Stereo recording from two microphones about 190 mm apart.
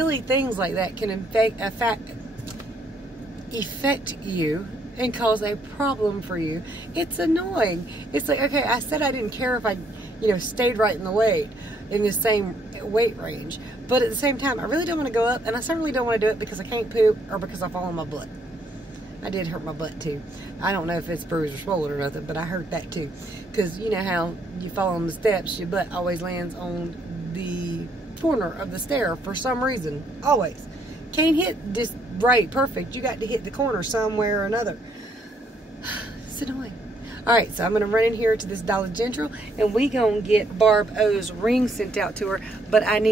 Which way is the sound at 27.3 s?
25° left (ahead or behind).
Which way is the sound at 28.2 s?
5° right (ahead or behind).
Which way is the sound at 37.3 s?
10° right (ahead or behind).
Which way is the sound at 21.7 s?
5° right (ahead or behind).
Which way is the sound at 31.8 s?
10° right (ahead or behind).